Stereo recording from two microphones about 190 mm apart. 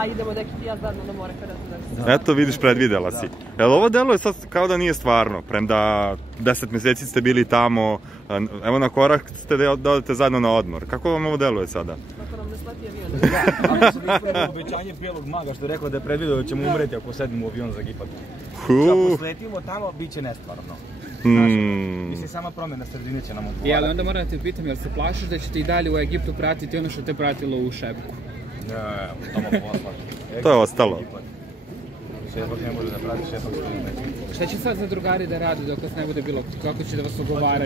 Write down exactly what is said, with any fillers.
Idemo neki ja zadno na more kada se... Eto vidiš, predvidela si. Jel ovo deluje sad kao da nije stvarno, premda deset meseci ste bili tamo, evo na korak ste da odete zajedno na odmor. Kako vam ovo deluje sada? Kako nam ne sleti avion. Ali su mi ispunili obećanje bijelog maga što je rekao da je predvideo da ćemo umreti ako sednemo u avion za Egipat. Ako sletimo tamo, bit će nestvarno. Mislim, sama promjena sredine će nam odgovarati. I ali onda moram da te pitam, jel se plašiš da će te i dalje u Egiptu pratiti ono što te pratilo u Šebku? Ne, tamo posla. To je ostalo. Šebak ne može da prati šebak. Šta će sad za drugari da rade dok vas ne bude bilo, kako će da vas ogovaraju?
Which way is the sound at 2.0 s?
Centre (ahead or behind).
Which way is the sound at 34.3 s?
70° right (ahead or behind).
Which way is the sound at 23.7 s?
65° right (ahead or behind).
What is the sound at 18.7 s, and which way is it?
Speech, centre (ahead or behind).